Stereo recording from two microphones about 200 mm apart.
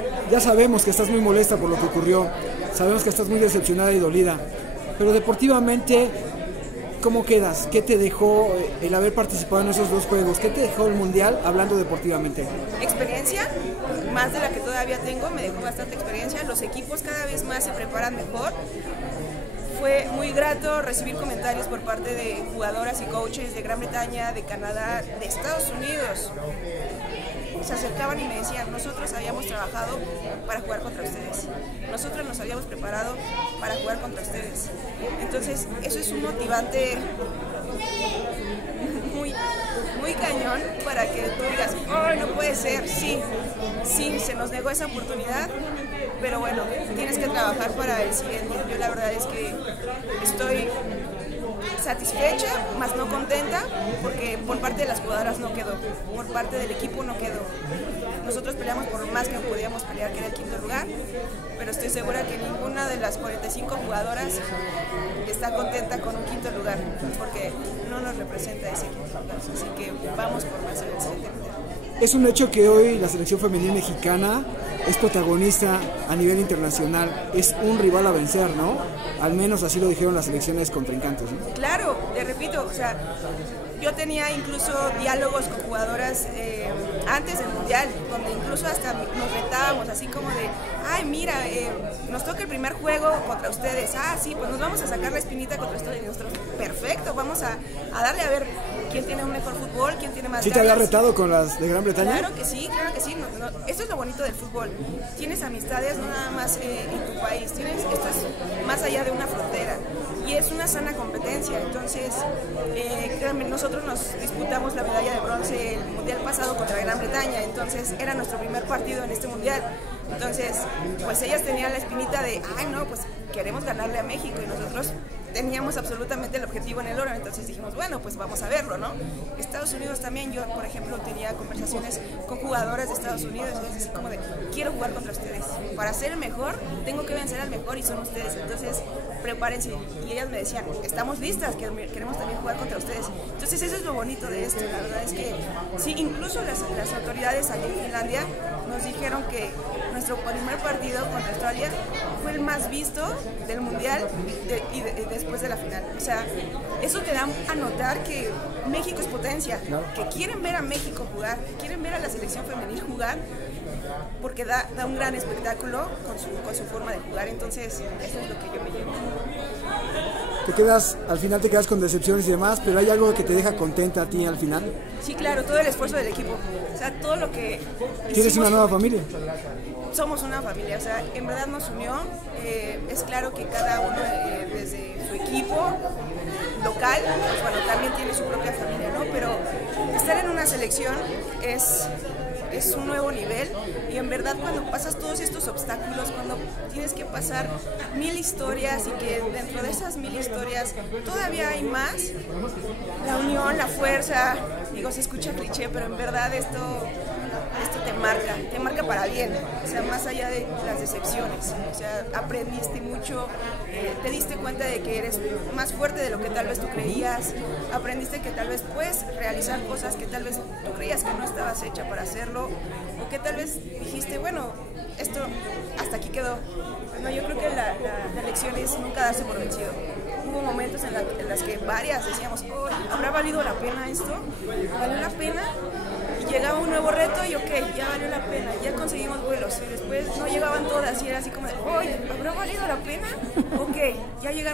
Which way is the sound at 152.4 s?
Centre (ahead or behind).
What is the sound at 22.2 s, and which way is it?
A woman's voice, centre (ahead or behind).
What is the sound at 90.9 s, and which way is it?
Speech, centre (ahead or behind).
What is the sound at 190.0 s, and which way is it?
A woman's voice, centre (ahead or behind).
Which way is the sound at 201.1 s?
Centre (ahead or behind).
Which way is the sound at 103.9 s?
Centre (ahead or behind).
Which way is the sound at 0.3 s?
35° right (ahead or behind).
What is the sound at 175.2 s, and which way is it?
A woman's voice, centre (ahead or behind).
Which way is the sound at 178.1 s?
30° right (ahead or behind).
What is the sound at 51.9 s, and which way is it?
A woman's voice, centre (ahead or behind).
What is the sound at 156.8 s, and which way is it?
A woman's voice, centre (ahead or behind).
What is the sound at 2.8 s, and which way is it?
Speech, 35° right (ahead or behind).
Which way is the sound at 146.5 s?
Centre (ahead or behind).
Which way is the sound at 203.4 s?
Centre (ahead or behind).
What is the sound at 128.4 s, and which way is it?
Speech, centre (ahead or behind).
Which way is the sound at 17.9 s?
Centre (ahead or behind).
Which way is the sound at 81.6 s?
Centre (ahead or behind).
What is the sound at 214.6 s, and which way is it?
A woman's voice, centre (ahead or behind).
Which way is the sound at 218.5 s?
Centre (ahead or behind).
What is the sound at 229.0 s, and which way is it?
Speech, centre (ahead or behind).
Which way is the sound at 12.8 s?
Centre (ahead or behind).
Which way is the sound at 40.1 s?
Centre (ahead or behind).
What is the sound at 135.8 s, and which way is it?
Speech, centre (ahead or behind).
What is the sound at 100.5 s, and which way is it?
Speech, 30° right (ahead or behind).